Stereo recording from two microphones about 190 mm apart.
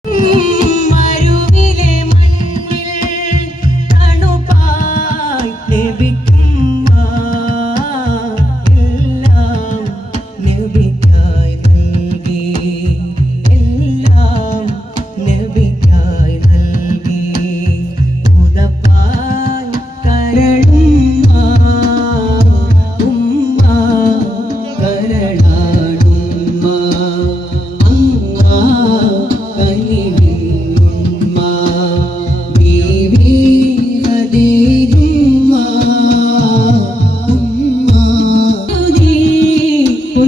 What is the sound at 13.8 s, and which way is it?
Music, 40° left (ahead or behind).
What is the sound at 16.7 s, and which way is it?
Music, 45° left (ahead or behind).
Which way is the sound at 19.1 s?
50° left (ahead or behind).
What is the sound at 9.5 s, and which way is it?
Music, 40° left (ahead or behind).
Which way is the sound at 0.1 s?
45° left (ahead or behind).